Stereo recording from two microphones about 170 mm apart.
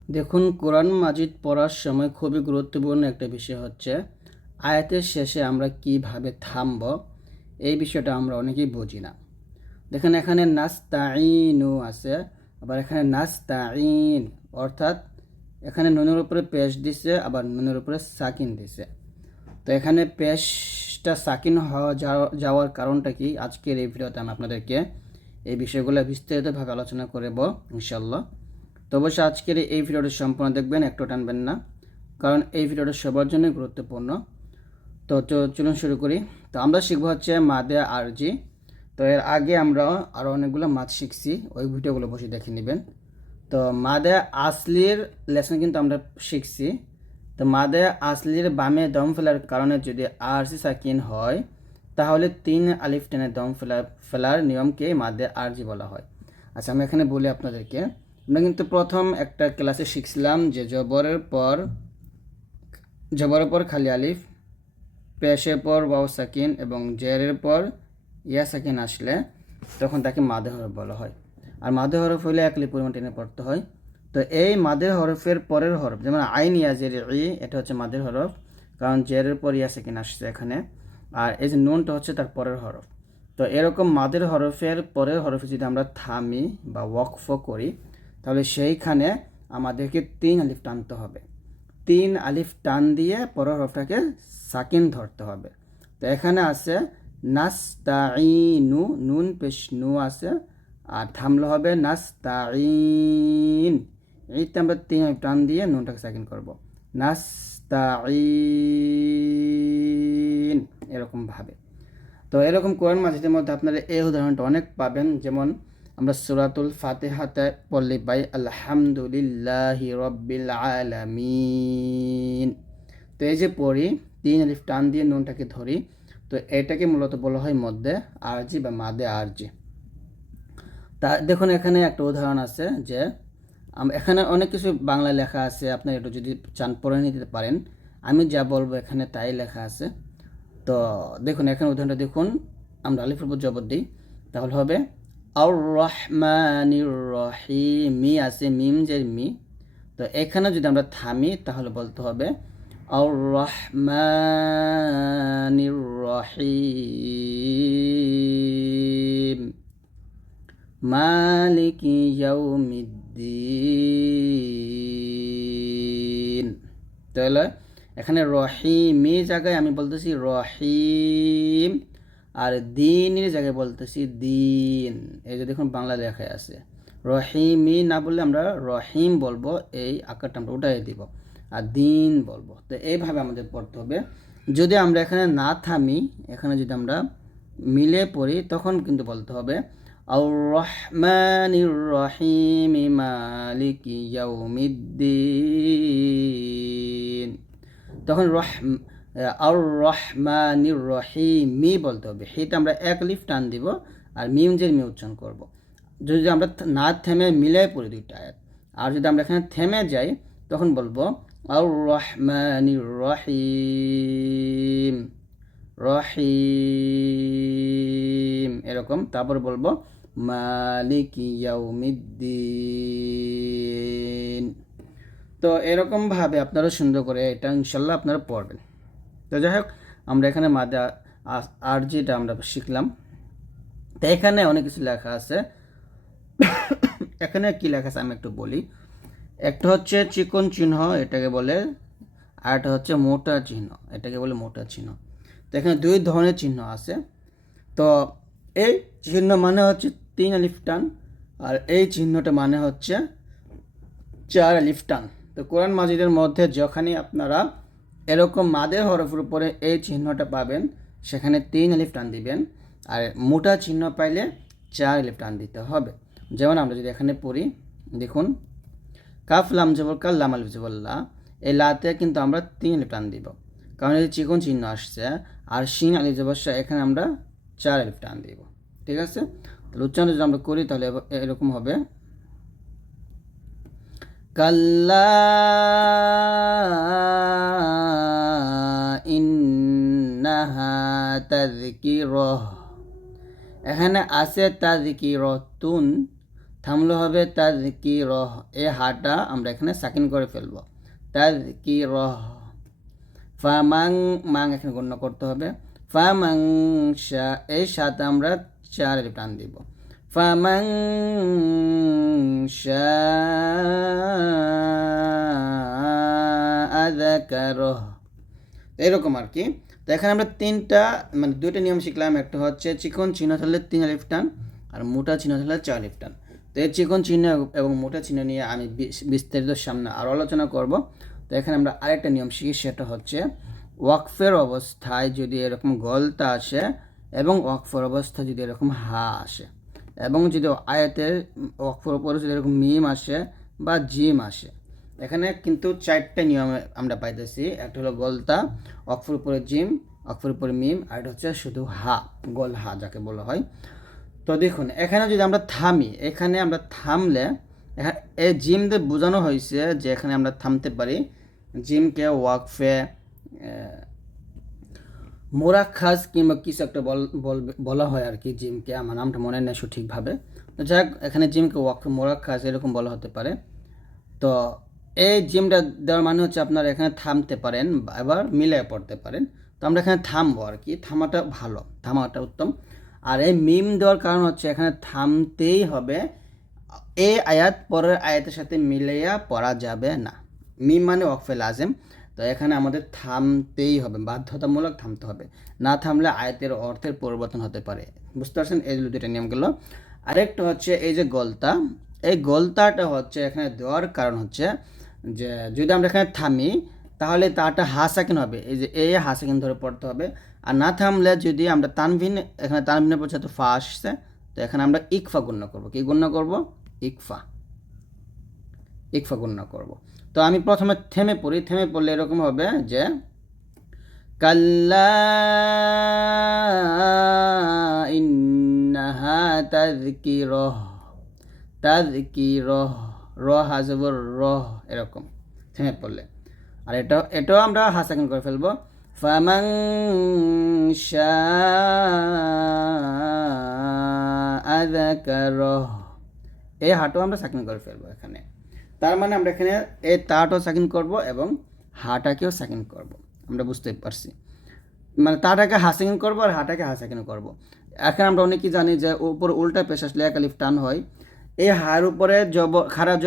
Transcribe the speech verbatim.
দেখুন, কোরআন মাজিদ পড়ার সময় খুবই গুরুত্বপূর্ণ একটা বিষয় হচ্ছে আয়াতের শেষে আমরা কিভাবে থামব। এই বিষয়টা আমরা অনেকেই বুঝি না। দেখেন, এখানে নাস্তাইনু আছে, আবার এখানে নাস্তাইন, অর্থাৎ এখানে নুনের উপরে পেশ দিছে, আবার নুনের উপরে সাকিন দিছে। তো এখানে পেশটা সাকিন হওয়া যাওয়ার কারণটা কি, আজকের এই ভিডিওতে আমি আপনাদেরকে এই বিষয়গুলো বিস্তারিতভাবে আলোচনা করব ইনশাল্লাহ। তো অবশ্যই আজকের এই ভিডিওটি সম্পূর্ণ দেখবেন, একটু টানবেন না, কারণ এই ভিডিওটা সবার জন্য গুরুত্বপূর্ণ। তো চলুন শুরু করি। তো আমরা শিখবো হচ্ছে মাদে আরজি। তো এর আগে আমরা আরও অনেকগুলো মাদ শিখছি, ওই ভিডিওগুলো বসে দেখে নেবেন। তো মাদে আসলির লেসন কিন্তু আমরা শিখছি। তো মাদে আসলির বামে দম ফেলার কারণে যদি আরজি সাকিন হয়, তাহলে তিন আলিফ টেনে দম ফেলা ফেলার নিয়মকে মাদে আরজি বলা হয়। আচ্ছা, আমি এখানে বলি আপনাদেরকে, আমরা কিন্তু প্রথম একটা ক্লাসে শিখছিলাম যে জবরের পর জবরের পর খালি আলিফ, পেশের পর ওয়াও সাকিন এবং জেরের পর ইয়া সাকিন আসলে তখন তাকে মাদে হরফ বলা হয়। আর মাদে হরফ হইলে এক আলিফ পরিমাণ টেনে পড়তে হয়। তো এই মাদে হরফের পরের হরফ, যেমন আইন ইয়া জের ই, এটা হচ্ছে মাদের হরফ, কারণ জেরের পর ইয়া সাকিন আসছে এখানে, আর এই যে নুনটা হচ্ছে তার পরের হরফ। তো এরকম মাদের হরফের পরের হরফে যদি আমরা থামি বা ওয়াকফ করি, তাহলে সেইখানে আমাদেরকে তিন আলিফ টানতে হবে। তিন আলিফ টান দিয়ে পরের হরফটাকে সাকিন ধরতে হবে। তো এখানে আছে নাস্তাইনু, নুন পেশ নু আছে, আর থামলে হবে নাস্তাইন। এইতে আমরা তিন আলিফ টান দিয়ে নুনটাকে সাকিন করব, নাস্তাইন, এরকমভাবে। তো এরকম কোরআন মাজিদের মধ্যে আপনারা এই উদাহরণটা অনেক পাবেন। যেমন আমরা সূরাতুল ফাতিহাতে পড়লে পাই আলহামদুলিল্লাহি রাব্বিল আলামিন। তো এই যে পড়ি, তিন আলিফ টান দিয়ে নুনটাকে ধরি, তো এটাকে মূলত বলা হয় মধ্যে আরজি বা মাদে আরজি। তা দেখুন, এখানে একটা উদাহরণ আছে যে এখানে অনেক কিছু বাংলা লেখা আছে, আপনারা একটু যদি চান পড়ে নিতে পারেন। আমি যা বলবো এখানে তাই লেখা আছে। তো দেখুন, এখানে উদাহরণটা দেখুন, আমরা আলিফের উপর জবর দিই, তাহলে হবে আর রহমানির রহিম। মি আছে, মিম জের মি। তো এখানে যদি আমরা থামি, তাহলে বলতে হবে আর রহমানির রহিম মালিকি ইয়াউমিদ্দিন। তাহলে এখানে রহিমি জায়গায় আমি বলতেছি রহিম, আর দিনের জায়গায় বলতেছি দিন। এই যে দেখুন বাংলা লেখায় আছে, রহিমি না বললে আমরা রহিম বলবো, এই আকারটা আমরা উঠাই দিব, আর দিন বলবো। তো এইভাবে আমাদের পড়তে হবে। যদি আমরা এখানে না থামি, এখানে যদি আমরা মিলে পড়ি, তখন কিন্তু বলতে হবে আর রহমানির রহিম মালিকি ইয়াউমিদ্দিন। তখন রহ আর রহমানির রহিমি বলতে হবে। হিতে আমরা এক লিফ টান দিব, আর মিম জের মি উচ্চারণ করব। যদি আমরা না থেমে মিলাই পড়ি দুইটা আয়াত, আর যদি আমরা এখানে থেমে যাই, তখন বলবো আর রহমানির রহিম রহিম, এরকম। তারপর বলবো মালিকি ইয়াউমিদ্দিন। তো এরকমভাবে আপনারা সুন্দর করে এটা ইনশাল্লাহ আপনারা পড়বেন। তো যাই হোক, আমরা এখানে মাদে আরজিটা আমরা শিখলাম। তো এখানে অনেক কিছু লেখা আছে। এখানে কি লেখা আছে আমি একটু বলি। একটা হচ্ছে চিকন চিহ্ন, এটাকে বলে, আর একটা হচ্ছে মোটা চিহ্ন, এটাকে বলে মোটা চিহ্ন। তো এখানে দুই ধরনের চিহ্ন আছে। তো এই চিহ্ন মানে হচ্ছে তিন আলিফ টান, আর এই চিহ্নটা মানে হচ্ছে চার আলিফ টান। তো কোরআন মাজিদের মধ্যে যখনই আপনারা এরকম মাদের হরফের উপরে এই চিহ্নটা পাবেন সেখানে তিন আলিফ টান দিবেন, আর মোটা চিহ্ন পাইলে চার আলিফ টান দিতে হবে। যেমন আমরা যদি এখানে পড়ি, দেখুন কাফ লাম জবর কাল লাম আলিফ জবর লা, এই লাতে কিন্তু আমরা তিন আলিফ টান দিব, কারণ এই চিকন চিহ্ন আসছে। আর শিন আলিফ জবর শা, এখানে আমরা চার আলিফ টান দিব। ঠিক আছে, তাহলে উচ্চারণ যদি আমরা করি তাহলে এরকম হবে কাল্লা ইন্নাহা তাযকিরাহ, এখানে আছে তাযকিরাতুন, থামলে হবে তাযকিরাহ, এই হাটা আমরা এখানে সাকিন করে ফেলব, তাযকিরাহ। ফামাং, মাং এখানে গণ্য করতে হবে, ফামাং শা, এই সাথে আমরা চার আলিফ টান দিব, ফামাং শাআ যাকারাহ, এরকম আর কি। তো এখানে আমরা তিনটা মানে দুইটা নিয়ম শিখলাম, একটা হচ্ছে চিকন চিহ্ন থাকলে তিন আলিফ টান, আর মোটা চিহ্ন থাকলে চার আলিফ টান। তো এই চিকন চিহ্ন এবং মোটা চিহ্ন নিয়ে আমি বিস্তারিত সামনে আরও আলোচনা করব। তো এখানে আমরা আরেকটা নিয়ম শিখি, সেটা হচ্ছে ওয়াকফের অবস্থায় যদি এরকম গলতা আসে এবং ওয়াকফের অবস্থায় যদি এরকম হা আসে, এবং যদি আয়াতের ওয়াকফের উপরে যদি এরকম মিম আসে বা জিম আসে, এখানে কিন্তু চারটে নিয়ম আমরা পাইতেছি। একটা হলো গলতা, ওয়াকফের উপরে জিম, ওয়াকফের উপরে মিম, আর এটা হচ্ছে শুধু হা, গোল হা যাকে বলা হয়। তো দেখুন এখানে যদি আমরা থামি, এখানে আমরা থামলে এই জিম দিয়ে বোঝানো হয়েছে যে এখানে আমরা থামতে পারি। জিমকে ওয়াকফে মোরাক্কাজ কিংবা কিছু একটা বলা হয় আর কি জিমকে, আমার নামটা মনে নেই সঠিকভাবে। তো যাই হোক, এখানে জিমকে ওয়াকফে মোরাক্কাজ এরকম বলা হতে পারে। তো এই জিমটা দেওয়ার মানে হচ্ছে আপনারা এখানে থামতে পারেন, এবার মিলিয়ে পড়তে পারেন। তো আমরা এখানে থামবো আর কি, থামাটা ভালো, থামাটা উত্তম। আর এই মিম দেওয়ার কারণ হচ্ছে এখানে থামতেই হবে, এই আয়াত পরের আয়াতের সাথে মিলাইয়া পড়া যাবে না। মিম মানে ওয়াকফে লাজেম, তো এখানে আমাদের থামতেই হবে, বাধ্যতামূলক থামতে হবে, না থামলে আয়াতের অর্থের পরিবর্তন হতে পারে। বুঝতে পারছেন এই দুটো নিয়মগুলো। আরেকটা হচ্ছে এই যে গলতা, এই গলতাটা হচ্ছে এখানে দেওয়ার কারণ হচ্ছে যে যদি আমরা এখানে থামি তাহলে তাটা হাসাকিন হবে, এই যে এই হাসাকিন ধরে পড়তে হবে। আর না থামলে যদি আমরা তানভিন, এখানে তানভিনের পর তো ফা আসছে, তো এখানে আমরা ইকফা গণ্য করব। কি গণ্য করব? ইকফা, ইকফা গণ্য করব। তো আমি প্রথমে থেমে পড়ি, থেমে পড়লে এরকম হবে যে কাল্লা ইন্নাহা তাযকিরাহ, তাযকিরাহ, র হাজবর রহ, এরকম থেমে পড়লে। আর এটা এটাও আমরা হাসাকিন করে ফেলবো, ফামান শাআ যাকারাহ, এই হাটও আমরা সাকিন করে ফেলবো এখানে। তার মানে আমরা এখানে এই তাটাও সাকিন করব এবং হাটাকেও সাকিন করব, আমরা বুঝতে পারছি। মানে তাটাকে হাসাকিন করব আর হাটাকে হাসাকিন করব। এখন আমরা অনেকেই জানি যে উপর উল্টা পেশ আসলে এক আলিফ টান হয়, এই হার উপরে জব খারা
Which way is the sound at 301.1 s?
10° left (ahead or behind).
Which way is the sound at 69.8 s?
10° left (ahead or behind).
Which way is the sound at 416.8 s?
5° left (ahead or behind).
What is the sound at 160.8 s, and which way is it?
Speech, 10° left (ahead or behind).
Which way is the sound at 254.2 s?
5° left (ahead or behind).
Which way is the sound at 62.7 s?
25° left (ahead or behind).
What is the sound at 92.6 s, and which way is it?
A woman's voice, 10° left (ahead or behind).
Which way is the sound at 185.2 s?
10° left (ahead or behind).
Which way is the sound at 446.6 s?
10° left (ahead or behind).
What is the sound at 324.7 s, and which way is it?
Speech, centre (ahead or behind).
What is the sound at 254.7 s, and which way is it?
Speech, 5° left (ahead or behind).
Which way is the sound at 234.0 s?
10° left (ahead or behind).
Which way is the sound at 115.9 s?
Centre (ahead or behind).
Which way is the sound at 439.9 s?
10° left (ahead or behind).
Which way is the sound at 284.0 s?
5° left (ahead or behind).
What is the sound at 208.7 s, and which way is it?
Speech, 10° left (ahead or behind).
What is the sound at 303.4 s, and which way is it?
Speech, 10° left (ahead or behind).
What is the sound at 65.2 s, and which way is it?
Speech, 15° left (ahead or behind).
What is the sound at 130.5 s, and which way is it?
Speech, 15° left (ahead or behind).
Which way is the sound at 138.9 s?
15° left (ahead or behind).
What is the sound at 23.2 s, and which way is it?
Speech, 10° left (ahead or behind).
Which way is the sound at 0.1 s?
5° left (ahead or behind).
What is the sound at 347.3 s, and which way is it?
Speech, 10° left (ahead or behind).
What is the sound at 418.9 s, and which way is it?
Mantra, 5° left (ahead or behind).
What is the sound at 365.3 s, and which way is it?
Speech, 10° left (ahead or behind).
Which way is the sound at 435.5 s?
5° left (ahead or behind).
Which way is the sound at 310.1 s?
10° left (ahead or behind).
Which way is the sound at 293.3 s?
10° left (ahead or behind).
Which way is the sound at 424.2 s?
5° left (ahead or behind).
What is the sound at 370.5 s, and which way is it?
Speech, 5° left (ahead or behind).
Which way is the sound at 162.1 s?
10° left (ahead or behind).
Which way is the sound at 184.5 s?
Centre (ahead or behind).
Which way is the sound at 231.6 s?
10° left (ahead or behind).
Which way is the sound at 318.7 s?
Centre (ahead or behind).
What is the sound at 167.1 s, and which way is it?
Speech, 10° left (ahead or behind).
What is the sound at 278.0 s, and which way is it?
Speech, 10° left (ahead or behind).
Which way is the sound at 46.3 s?
10° left (ahead or behind).